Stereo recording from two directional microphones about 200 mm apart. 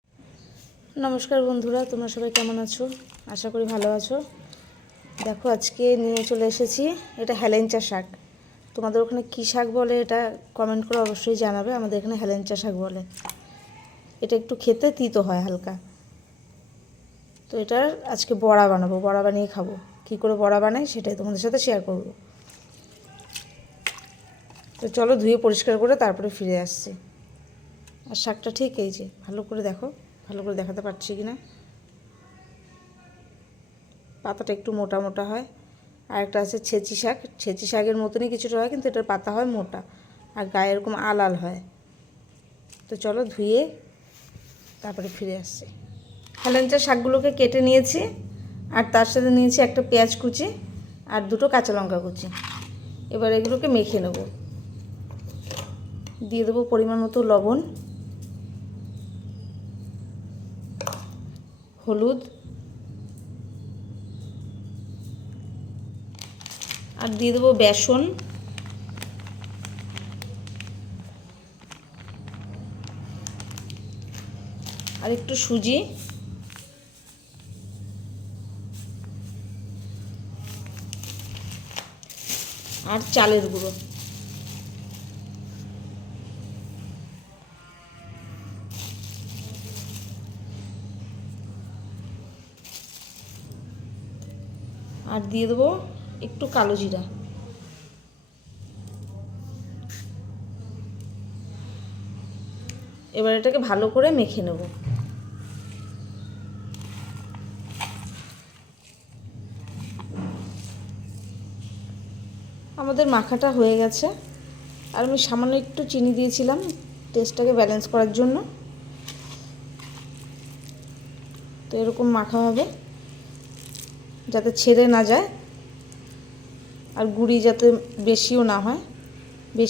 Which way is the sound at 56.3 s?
20° left (ahead or behind).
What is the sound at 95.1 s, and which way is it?
A woman's voice, 35° left (ahead or behind).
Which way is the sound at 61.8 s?
30° left (ahead or behind).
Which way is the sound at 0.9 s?
10° left (ahead or behind).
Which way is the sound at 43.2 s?
15° left (ahead or behind).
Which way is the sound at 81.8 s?
35° left (ahead or behind).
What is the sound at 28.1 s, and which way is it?
A woman's voice, 20° left (ahead or behind).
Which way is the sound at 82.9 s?
30° left (ahead or behind).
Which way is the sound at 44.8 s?
15° left (ahead or behind).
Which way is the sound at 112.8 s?
20° left (ahead or behind).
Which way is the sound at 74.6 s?
25° left (ahead or behind).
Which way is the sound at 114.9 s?
25° left (ahead or behind).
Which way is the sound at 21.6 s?
10° left (ahead or behind).